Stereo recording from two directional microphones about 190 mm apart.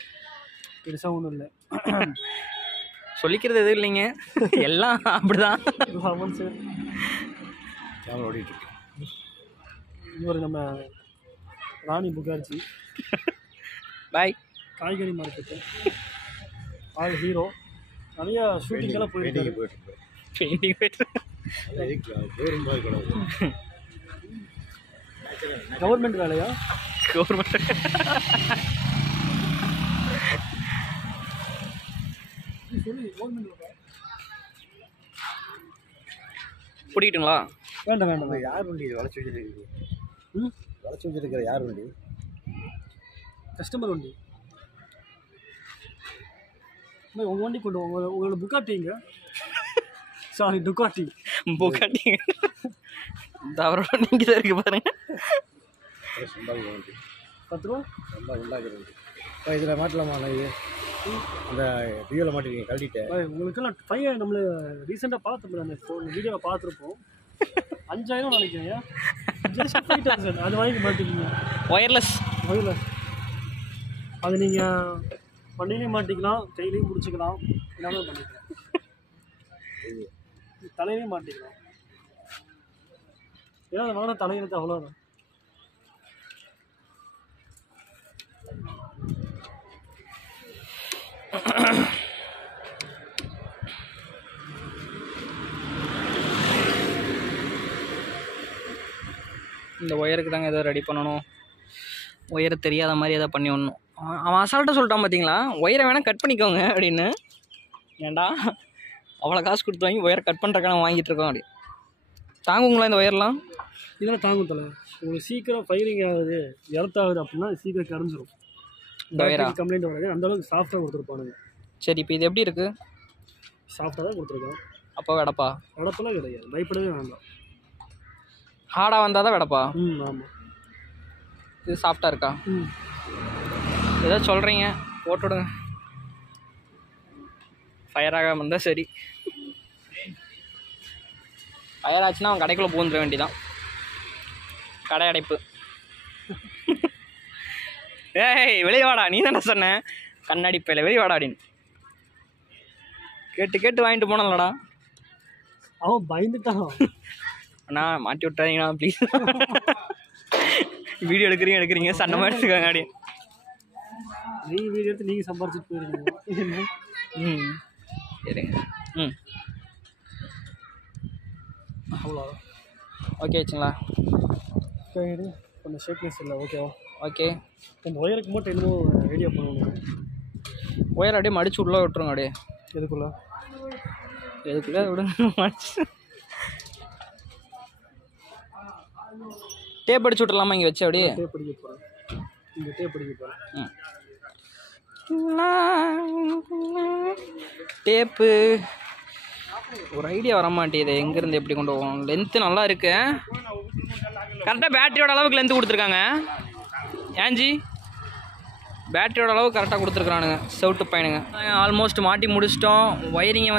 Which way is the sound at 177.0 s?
20° left (ahead or behind).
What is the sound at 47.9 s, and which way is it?
Speech, 20° left (ahead or behind).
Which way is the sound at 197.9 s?
15° left (ahead or behind).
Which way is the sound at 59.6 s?
60° right (ahead or behind).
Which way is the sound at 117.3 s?
5° left (ahead or behind).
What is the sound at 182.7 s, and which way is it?
Speech, 40° left (ahead or behind).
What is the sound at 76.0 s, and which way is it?
Speech, 5° right (ahead or behind).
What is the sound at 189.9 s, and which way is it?
Speech, 20° left (ahead or behind).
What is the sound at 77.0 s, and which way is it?
Speech, 10° left (ahead or behind).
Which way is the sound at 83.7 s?
25° left (ahead or behind).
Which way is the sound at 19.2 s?
60° left (ahead or behind).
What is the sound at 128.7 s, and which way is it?
Speech, 15° left (ahead or behind).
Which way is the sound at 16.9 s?
15° left (ahead or behind).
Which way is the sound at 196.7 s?
20° left (ahead or behind).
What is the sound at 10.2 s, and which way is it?
Speech, 15° left (ahead or behind).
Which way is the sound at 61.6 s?
50° right (ahead or behind).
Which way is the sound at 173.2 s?
20° left (ahead or behind).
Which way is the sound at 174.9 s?
55° left (ahead or behind).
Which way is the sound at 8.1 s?
60° left (ahead or behind).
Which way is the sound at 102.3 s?
5° right (ahead or behind).